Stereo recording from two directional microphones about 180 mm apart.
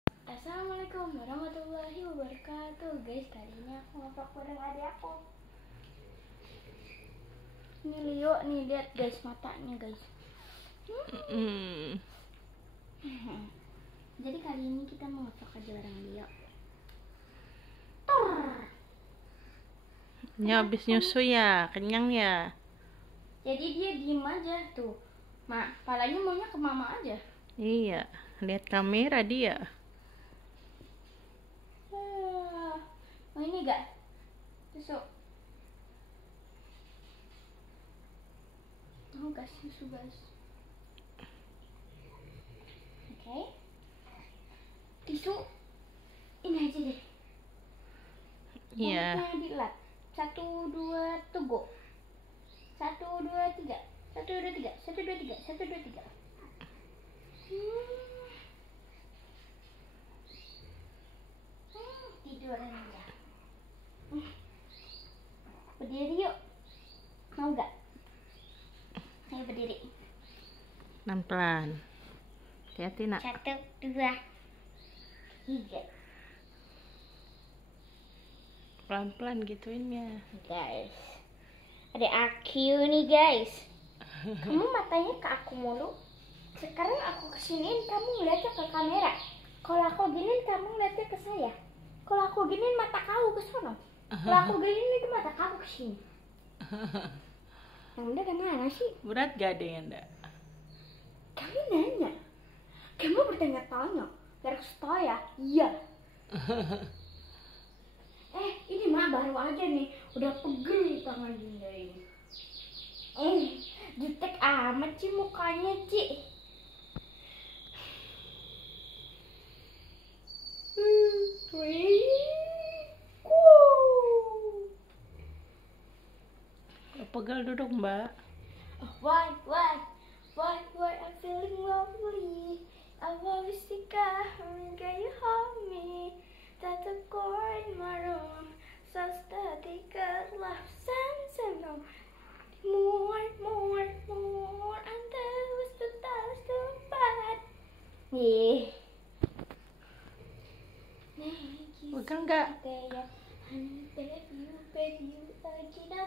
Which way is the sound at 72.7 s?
5° left (ahead or behind).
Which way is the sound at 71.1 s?
5° left (ahead or behind).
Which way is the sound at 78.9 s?
Centre (ahead or behind).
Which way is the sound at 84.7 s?
15° left (ahead or behind).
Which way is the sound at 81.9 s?
25° left (ahead or behind).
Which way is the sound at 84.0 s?
5° left (ahead or behind).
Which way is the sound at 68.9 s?
5° right (ahead or behind).